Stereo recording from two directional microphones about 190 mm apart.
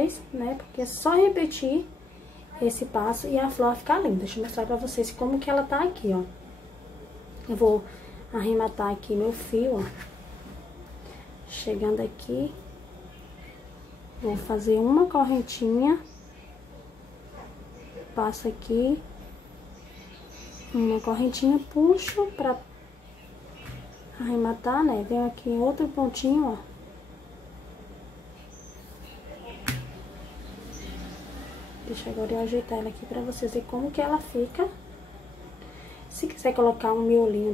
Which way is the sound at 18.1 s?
15° left (ahead or behind).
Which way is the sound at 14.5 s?
20° left (ahead or behind).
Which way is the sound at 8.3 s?
5° left (ahead or behind).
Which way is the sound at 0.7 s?
10° left (ahead or behind).